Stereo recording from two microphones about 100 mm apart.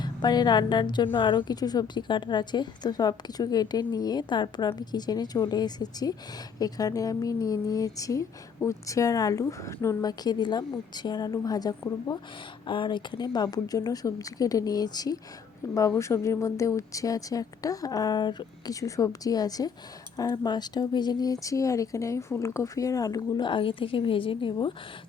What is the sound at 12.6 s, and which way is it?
Speech, 55° left (ahead or behind).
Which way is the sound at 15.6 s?
30° left (ahead or behind).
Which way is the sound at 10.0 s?
40° left (ahead or behind).